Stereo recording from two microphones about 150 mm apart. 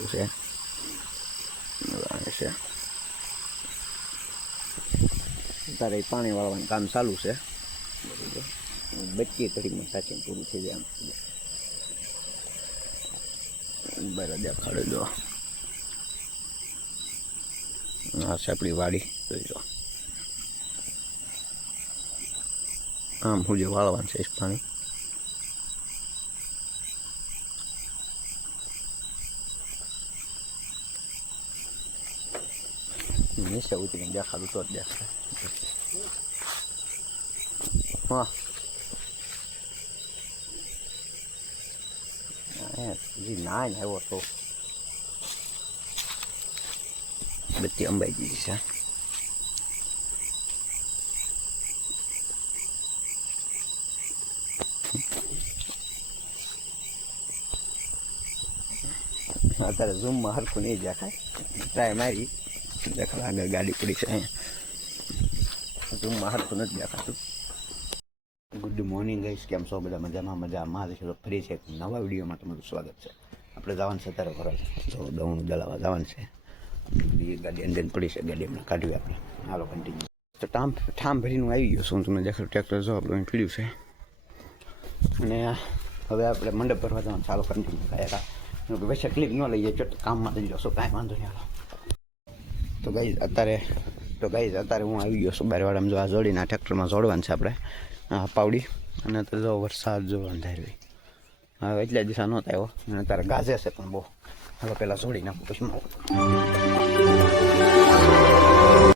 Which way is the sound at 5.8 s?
20° left (ahead or behind).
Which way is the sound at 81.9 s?
10° right (ahead or behind).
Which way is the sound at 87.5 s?
10° left (ahead or behind).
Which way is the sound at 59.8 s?
20° left (ahead or behind).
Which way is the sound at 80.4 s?
5° left (ahead or behind).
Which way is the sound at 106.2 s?
Centre (ahead or behind).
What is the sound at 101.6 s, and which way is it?
Speech, 10° left (ahead or behind).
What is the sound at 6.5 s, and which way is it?
Speech, 5° left (ahead or behind).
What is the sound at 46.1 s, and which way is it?
Cricket, 5° left (ahead or behind).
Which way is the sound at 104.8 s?
10° left (ahead or behind).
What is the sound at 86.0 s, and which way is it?
Speech, 15° left (ahead or behind).